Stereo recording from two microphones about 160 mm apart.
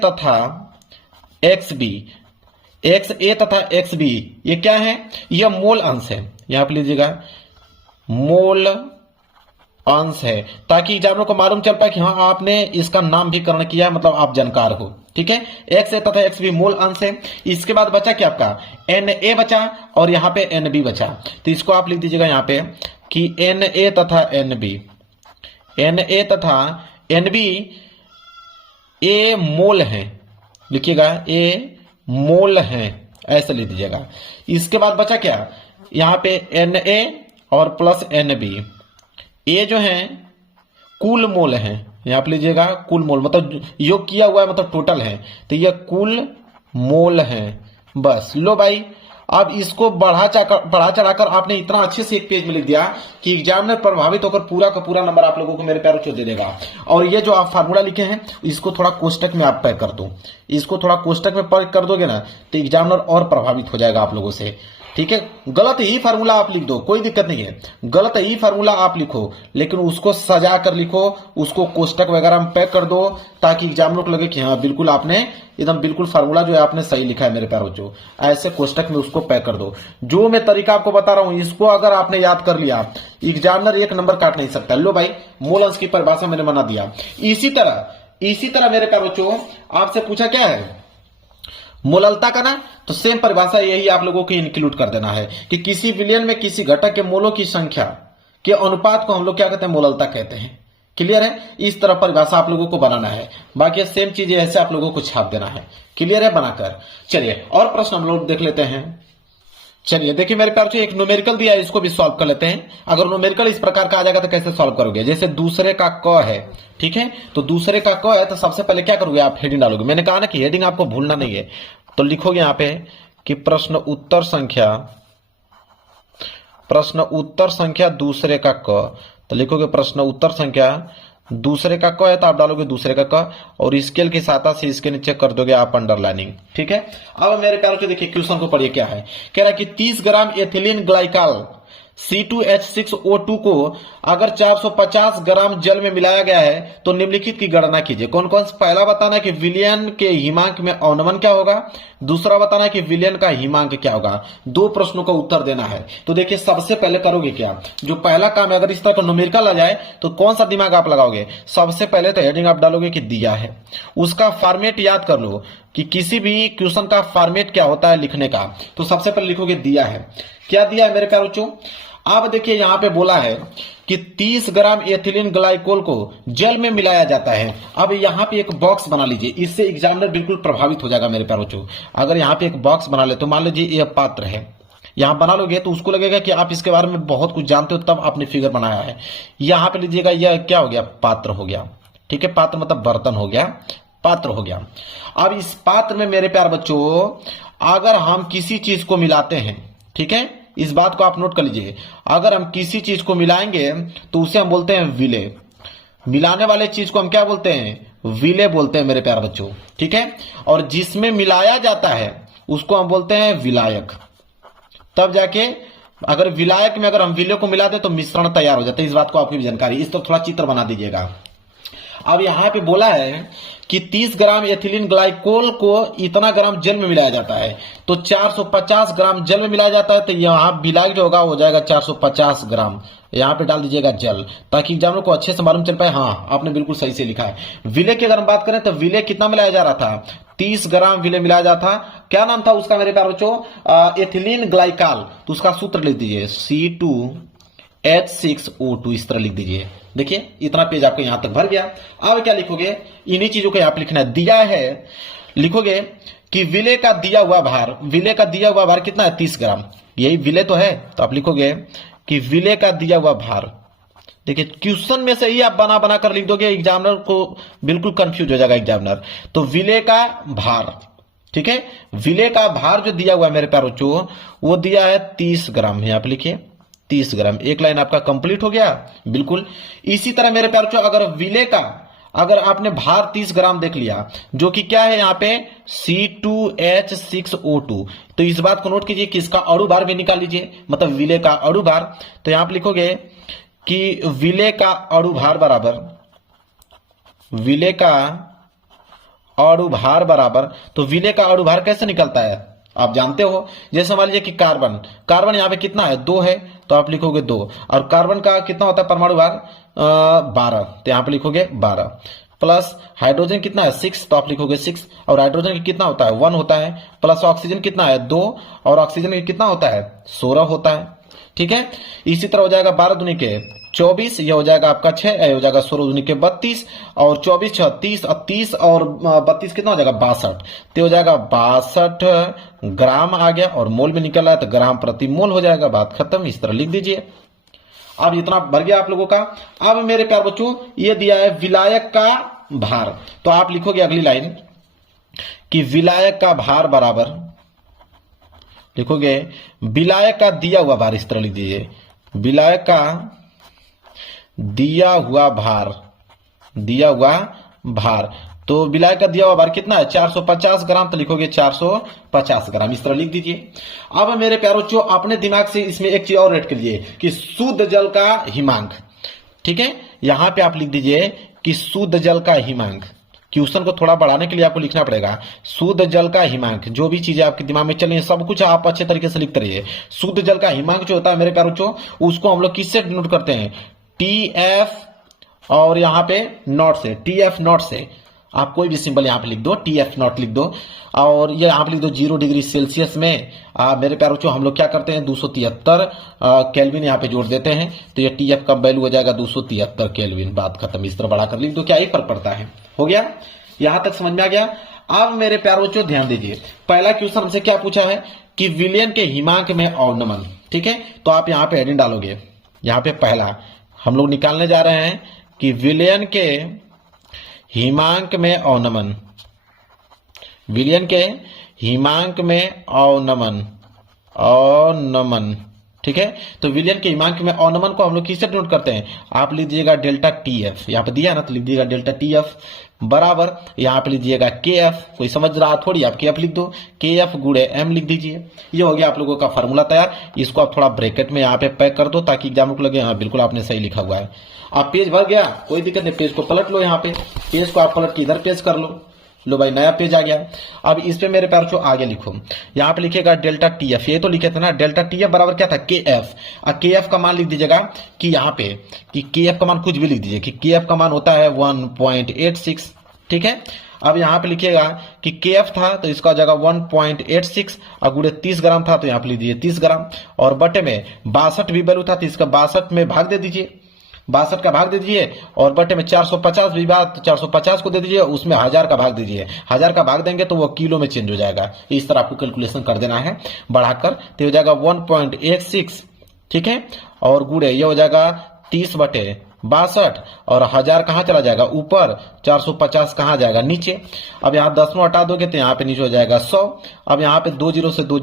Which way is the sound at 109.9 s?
30° right (ahead or behind).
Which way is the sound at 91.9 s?
25° right (ahead or behind).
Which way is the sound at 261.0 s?
50° right (ahead or behind).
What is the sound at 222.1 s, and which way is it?
Speech, 45° right (ahead or behind).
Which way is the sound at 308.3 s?
50° right (ahead or behind).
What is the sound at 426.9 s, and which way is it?
Speech, 40° right (ahead or behind).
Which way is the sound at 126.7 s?
40° right (ahead or behind).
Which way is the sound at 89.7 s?
35° right (ahead or behind).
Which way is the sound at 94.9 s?
35° right (ahead or behind).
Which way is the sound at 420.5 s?
40° right (ahead or behind).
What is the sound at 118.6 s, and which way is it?
A man's voice, 35° right (ahead or behind).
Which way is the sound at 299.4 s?
45° right (ahead or behind).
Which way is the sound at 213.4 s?
50° right (ahead or behind).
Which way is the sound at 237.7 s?
50° right (ahead or behind).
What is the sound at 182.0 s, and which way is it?
Speech, 45° right (ahead or behind).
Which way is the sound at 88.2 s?
45° right (ahead or behind).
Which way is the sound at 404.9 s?
60° right (ahead or behind).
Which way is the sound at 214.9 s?
50° right (ahead or behind).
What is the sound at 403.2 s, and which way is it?
Speech, 45° right (ahead or behind).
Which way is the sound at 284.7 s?
50° right (ahead or behind).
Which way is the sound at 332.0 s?
40° right (ahead or behind).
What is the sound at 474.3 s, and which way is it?
Speech, 45° right (ahead or behind).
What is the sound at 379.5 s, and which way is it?
A man's voice, 40° right (ahead or behind).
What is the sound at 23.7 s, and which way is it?
Speech, 40° right (ahead or behind).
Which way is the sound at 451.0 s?
50° right (ahead or behind).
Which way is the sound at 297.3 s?
45° right (ahead or behind).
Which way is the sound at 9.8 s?
35° right (ahead or behind).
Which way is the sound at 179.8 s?
50° right (ahead or behind).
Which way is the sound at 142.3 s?
40° right (ahead or behind).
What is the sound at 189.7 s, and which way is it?
A man's voice, 40° right (ahead or behind).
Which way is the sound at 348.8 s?
50° right (ahead or behind).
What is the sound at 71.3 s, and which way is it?
Speech, 20° right (ahead or behind).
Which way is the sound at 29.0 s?
40° right (ahead or behind).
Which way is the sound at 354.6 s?
45° right (ahead or behind).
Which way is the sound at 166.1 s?
50° right (ahead or behind).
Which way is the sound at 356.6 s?
40° right (ahead or behind).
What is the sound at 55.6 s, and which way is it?
A man's voice, 45° right (ahead or behind).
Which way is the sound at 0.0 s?
40° right (ahead or behind).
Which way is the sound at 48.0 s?
30° right (ahead or behind).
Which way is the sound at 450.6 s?
35° right (ahead or behind).